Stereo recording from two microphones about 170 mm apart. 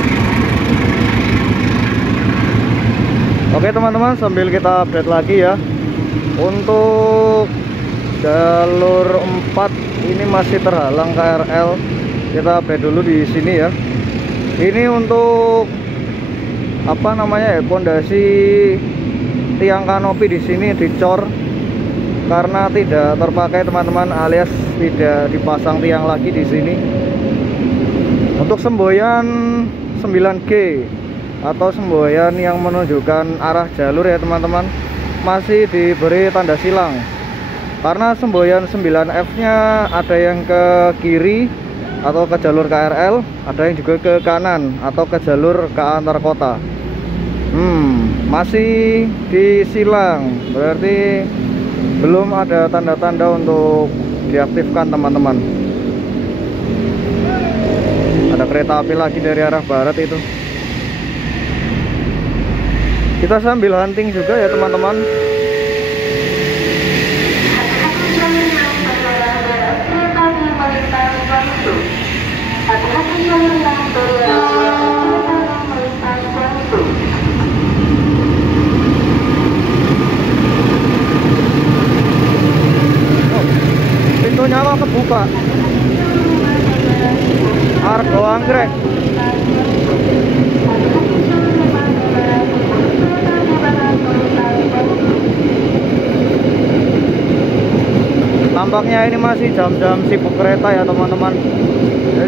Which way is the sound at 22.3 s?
5° right (ahead or behind).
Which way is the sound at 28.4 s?
10° right (ahead or behind).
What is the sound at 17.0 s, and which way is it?
Speech, 5° right (ahead or behind).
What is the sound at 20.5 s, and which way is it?
Speech, 5° right (ahead or behind).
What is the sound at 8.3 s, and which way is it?
Speech, centre (ahead or behind).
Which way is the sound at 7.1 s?
Centre (ahead or behind).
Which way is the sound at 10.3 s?
Centre (ahead or behind).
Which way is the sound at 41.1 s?
10° right (ahead or behind).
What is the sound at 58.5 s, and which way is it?
Speech, 5° right (ahead or behind).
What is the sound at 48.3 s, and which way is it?
Speech, 5° right (ahead or behind).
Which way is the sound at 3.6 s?
Centre (ahead or behind).